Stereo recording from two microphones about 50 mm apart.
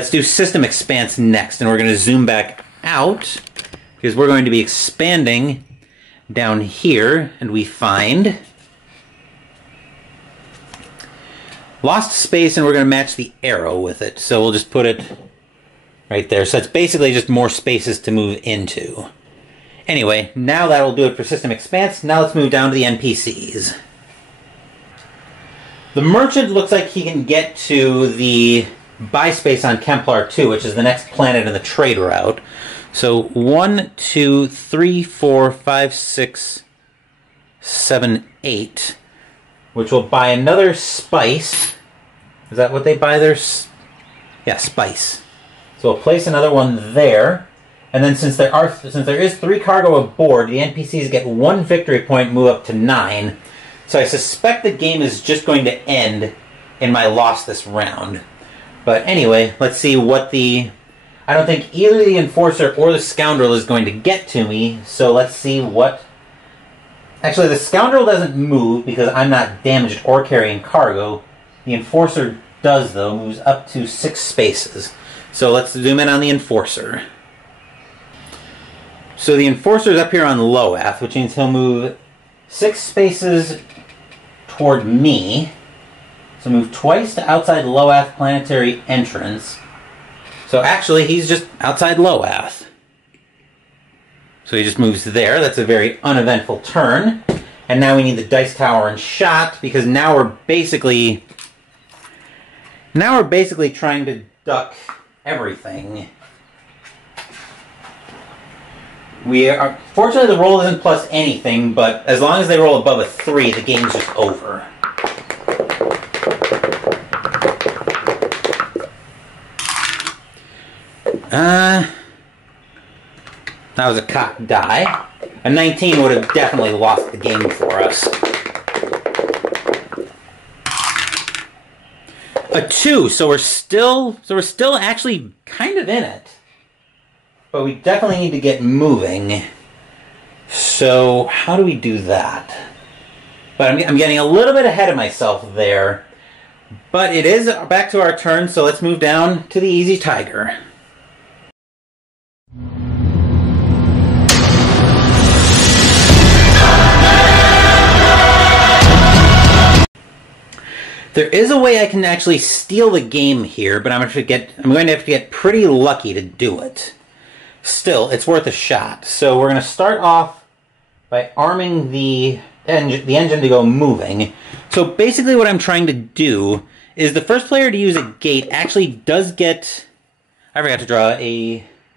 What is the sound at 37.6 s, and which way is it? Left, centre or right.
Speech, right.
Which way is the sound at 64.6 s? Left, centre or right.
Centre.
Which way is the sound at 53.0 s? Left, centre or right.
Left.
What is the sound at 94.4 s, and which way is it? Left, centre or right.
Speech, right.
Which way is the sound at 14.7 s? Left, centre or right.
Centre.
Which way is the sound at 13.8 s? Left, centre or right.
Right.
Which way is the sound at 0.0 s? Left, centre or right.
Right.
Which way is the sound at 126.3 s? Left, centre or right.
Right.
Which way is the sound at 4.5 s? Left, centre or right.
Right.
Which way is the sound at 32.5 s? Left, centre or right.
Right.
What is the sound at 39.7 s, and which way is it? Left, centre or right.
Speech, centre.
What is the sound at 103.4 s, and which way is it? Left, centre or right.
Speech, right.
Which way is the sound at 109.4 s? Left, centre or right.
Centre.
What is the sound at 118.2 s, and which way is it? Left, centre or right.
Tap, right.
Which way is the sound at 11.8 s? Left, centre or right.
Right.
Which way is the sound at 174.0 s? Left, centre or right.
Right.